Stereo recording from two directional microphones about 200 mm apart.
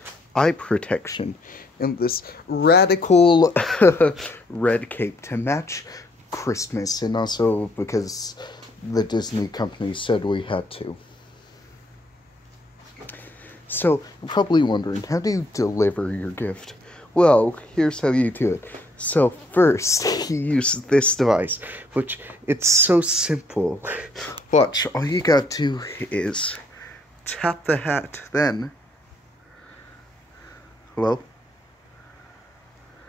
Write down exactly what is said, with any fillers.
eye protection and this radical red cape to match Christmas, and also because the Disney company said we had to. So, you're probably wondering, how do you deliver your gift? Well, here's how you do it. So, first, you use this device, which, it's so simple. Watch, all you gotta do is tap the hat, then... Hello?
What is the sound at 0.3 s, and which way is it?
Speech, 5° left (ahead or behind).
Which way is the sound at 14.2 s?
20° left (ahead or behind).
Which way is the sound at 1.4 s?
45° left (ahead or behind).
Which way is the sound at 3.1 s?
25° left (ahead or behind).